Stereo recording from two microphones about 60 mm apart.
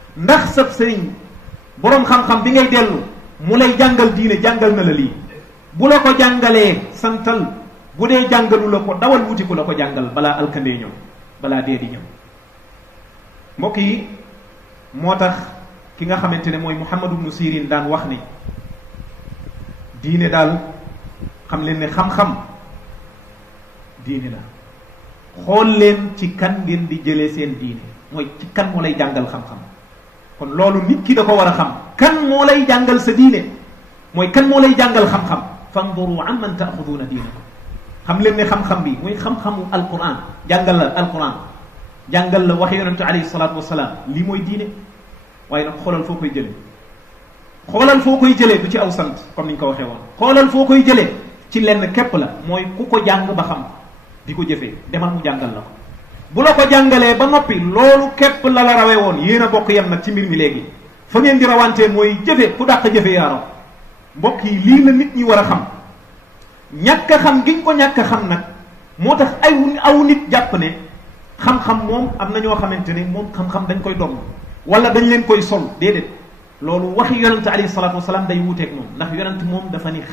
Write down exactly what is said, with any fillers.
ndax sab sëriñ boroom xam-xam bi ngay dellu mu lay jàngal diine jàngal na la lii bu la ko jàngalee santal bu dee jàngalu la ko dawal wuti ku la ko jàngal balaa alkandee ñëw balaa dee di ñëw mbokk yi moo tax ki nga xamante ne mooy Muhammad ibnu Sirin daan wax ni diine daal xam leen ne xam-xam diine la xool leen ci kan ngeen di jëlee seen diine mooy ci kan moo lay jàngal xam-xam kon loolu nit ki da ko war a xam kan moo lay jàngal sa diine mooy kan moo lay jàngal xam-xam fanduru amman taaxuduuna diinakum xam leen ne xam-xam bi muy xam-xamu alquran jàngal la alquran jàngal la wax yonente alayhi salaatu wasalaam lii mooy diine waaye nag xoolal foo koy jëlee xoolal foo koy jëlee du ci aw sant comme ni ñu ko waxee woon xoolal foo koy jëlee ci lenn képp la mooy ku ko jàng ba xam di ko jëfee demal mu jàngal la ko bu la ko jàngalee ba noppi loolu képp la la rawee woon yéen a bokk yem nag ci mbir mi léegi fa ngeen di rawantee mooy jëfe ku dàq jëfe yaaro mbokk yi lii la nit ñi war a xam ñàkk a xam giñ ko ñàkk a xam nag moo tax ay aw nit jàpp ne xam-xam moom am na ñoo xamante ne moom xam-xam dañ koy doon wala dañ leen koy sol déedéet loolu waxi yonente alayhi salaatu wasalaam day wuuteeg moom ndax yonente moom dafa ni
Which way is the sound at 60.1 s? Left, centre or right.
Left.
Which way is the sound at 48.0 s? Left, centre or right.
Left.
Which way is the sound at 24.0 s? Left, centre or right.
Left.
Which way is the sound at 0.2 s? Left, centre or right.
Left.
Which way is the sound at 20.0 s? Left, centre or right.
Left.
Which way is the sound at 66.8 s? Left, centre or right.
Left.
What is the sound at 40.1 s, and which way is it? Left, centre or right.
A man's voice, left.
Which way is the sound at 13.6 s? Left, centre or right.
Left.